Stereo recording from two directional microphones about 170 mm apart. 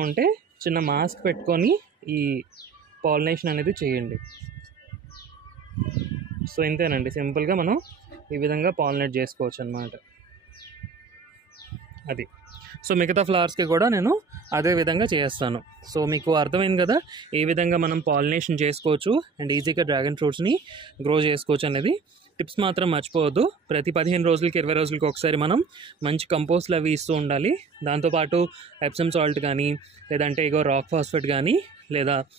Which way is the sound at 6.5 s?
60° right (ahead or behind).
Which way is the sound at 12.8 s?
55° right (ahead or behind).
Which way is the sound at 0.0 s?
60° right (ahead or behind).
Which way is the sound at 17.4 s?
45° right (ahead or behind).